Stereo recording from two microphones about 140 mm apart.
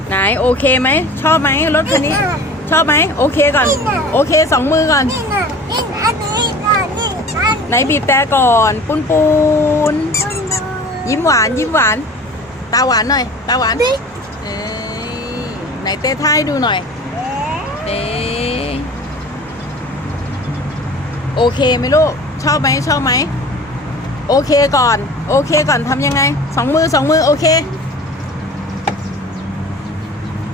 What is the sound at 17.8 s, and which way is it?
Vehicle, 45° left (ahead or behind).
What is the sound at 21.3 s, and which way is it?
Speech, 35° left (ahead or behind).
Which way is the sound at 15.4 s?
25° left (ahead or behind).